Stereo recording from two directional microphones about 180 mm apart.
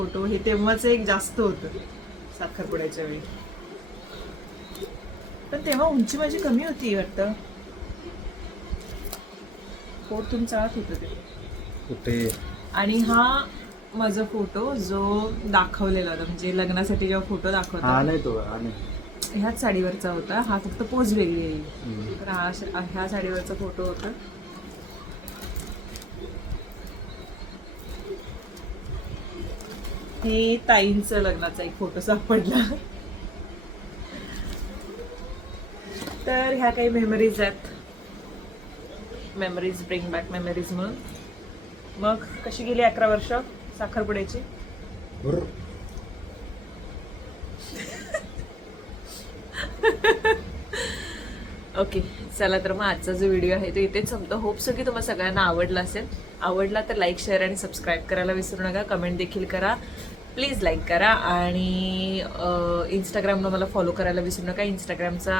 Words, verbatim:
Photo हे तेव्हाच एक जास्त होतं साखरपुड्याच्या वेळी, पण तेव्हा उंची माझी कमी होती वाटतं. पोट तुमचं आत होतं ते कुठे. आणि हा माझा फोटो जो दाखवलेला होता, म्हणजे लग्नासाठी जेव्हा फोटो दाखवता ह्याच साडीवरचा होता. हा फक्त पोज वेगळी आहे, तर हा ह्या साडीवरचा फोटो होता. हे ताईंचं लग्नाचा एक फोटो सापडला. तर ह्या काही मेमरीज आहेत, मेमरीज ब्रिंग बॅक मेमरीज म्हणून. मग कशी गेली अकरा वर्ष साखरपुड्याची? ओके चला, तर मग आजचा जो व्हिडिओ आहे तो इथेच संपतो. होप सो की तुम्हाला सगळ्यांना आवडला असेल. आवडला तर लाईक शेअर आणि सबस्क्राईब करायला विसरू नका. कमेंट देखील करा, प्लीज लाईक करा. आणि इंस्टाग्रामला मला फॉलो करायला विसरू नका. इंस्टाग्रामचा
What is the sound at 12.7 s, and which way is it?
Speech, 20° right (ahead or behind).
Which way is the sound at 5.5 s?
15° right (ahead or behind).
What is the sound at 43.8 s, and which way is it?
A woman's voice, 5° left (ahead or behind).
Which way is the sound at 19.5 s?
15° right (ahead or behind).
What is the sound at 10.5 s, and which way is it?
Speech, 25° right (ahead or behind).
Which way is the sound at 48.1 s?
Centre (ahead or behind).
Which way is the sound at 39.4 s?
5° right (ahead or behind).